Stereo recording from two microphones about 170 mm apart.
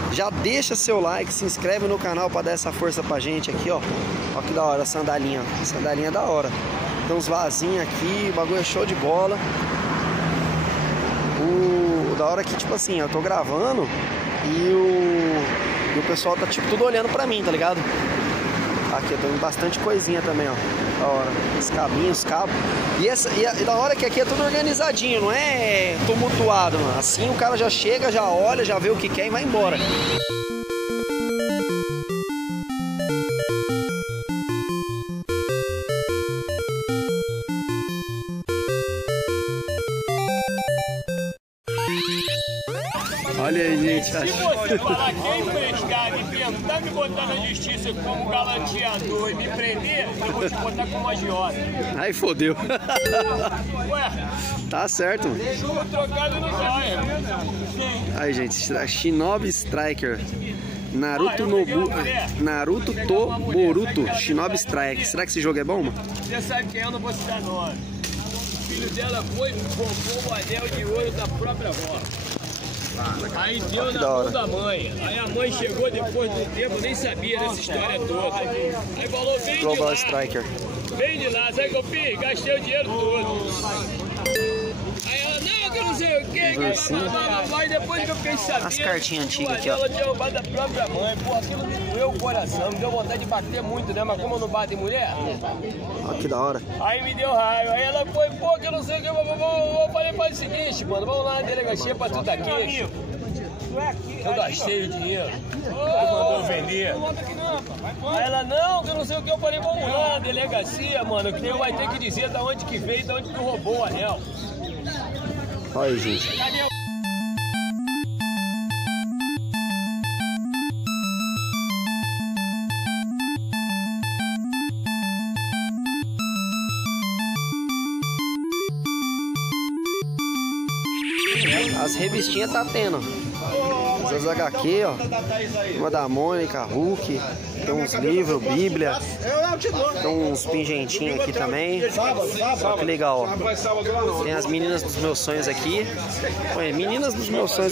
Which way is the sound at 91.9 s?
20° left (ahead or behind).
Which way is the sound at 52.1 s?
5° left (ahead or behind).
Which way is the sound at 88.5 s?
5° left (ahead or behind).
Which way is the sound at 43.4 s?
Centre (ahead or behind).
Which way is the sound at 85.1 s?
70° left (ahead or behind).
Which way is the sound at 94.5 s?
20° left (ahead or behind).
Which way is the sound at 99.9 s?
25° left (ahead or behind).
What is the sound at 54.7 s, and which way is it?
Speech, 5° left (ahead or behind).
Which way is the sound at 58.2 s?
5° left (ahead or behind).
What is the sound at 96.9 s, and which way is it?
A man's voice, 20° left (ahead or behind).